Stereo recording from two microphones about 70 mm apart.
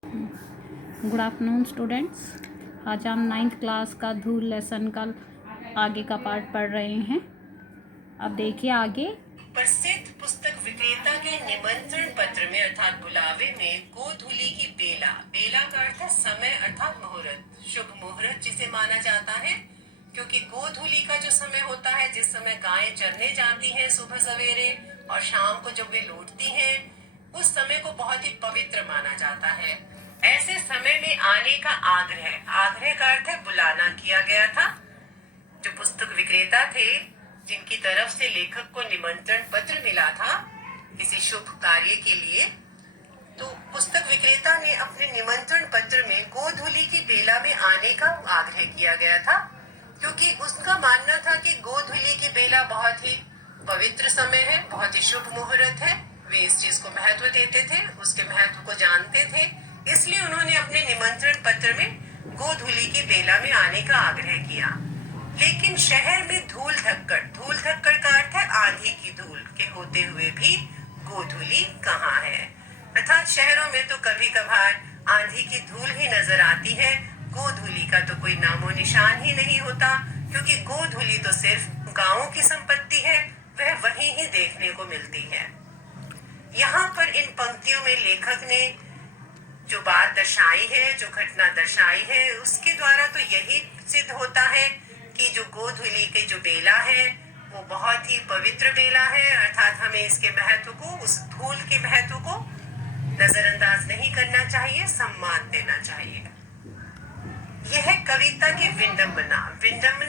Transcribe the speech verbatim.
Good afternoon students. आज हम ninth class का धूल लेसन का आगे का पार्ट पढ़ रहे हैं। अब देखिए आगे। प्रसिद्ध पुस्तक विक्रेता के निमंत्रण पत्र में अर्थात बुलावे में गोधूली की बेला, बेला का अर्थ है समय अर्थात मुहूर्त, शुभ मुहूर्त जिसे माना जाता है, क्योंकि गोधूली का जो समय होता है जिस समय गायें चरने जाती हैं सुबह सवेरे और शाम को जब वे लौटती हैं, उस समय को बहुत ही पवित्र माना जाता है। ऐसे समय में आने का आग्रह, आग्रह का अर्थ है बुलाना किया गया था। जो पुस्तक विक्रेता थे जिनकी तरफ से लेखक को निमंत्रण पत्र मिला था किसी शुभ कार्य के लिए, तो पुस्तक विक्रेता ने अपने निमंत्रण पत्र में गोधूली की बेला में आने का आग्रह किया गया था, क्योंकि उसका मानना था कि गोधूली की बेला बहुत ही पवित्र समय है, बहुत ही शुभ मुहूर्त है। वे इस चीज को महत्व देते थे, उसके महत्व को जानते थे, इसलिए उन्होंने अपने निमंत्रण पत्र में गोधूली की बेला में आने का आग्रह किया। लेकिन शहर में धूल धक्कड़, धूल धक्कड़ का अर्थ है आंधी की धूल के होते हुए भी गोधूली कहाँ है, अर्थात शहरों में तो कभी कभार आंधी की धूल ही नजर आती है, गोधूली का तो कोई नामो निशान ही नहीं होता, क्योंकि गोधूली तो सिर्फ गांवों की संपत्ति है, वह वहीं ही देखने को मिलती है। यहाँ पर इन पंक्तियों में लेखक ने जो बात दर्शाई है, जो घटना दर्शाई है, उसके द्वारा तो यही सिद्ध होता है कि जो गोधूली के जो बेला है वो बहुत ही पवित्र बेला है, अर्थात हमें इसके महत्व को, उस धूल के महत्व को नजरअंदाज नहीं करना चाहिए, सम्मान देना चाहिए। यह कविता की विडंबना, विडंबना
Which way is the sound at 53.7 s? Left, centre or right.
Right.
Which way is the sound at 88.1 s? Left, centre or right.
Right.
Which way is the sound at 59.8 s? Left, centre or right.
Right.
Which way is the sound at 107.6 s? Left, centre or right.
Right.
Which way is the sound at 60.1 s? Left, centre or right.
Right.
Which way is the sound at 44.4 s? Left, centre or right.
Right.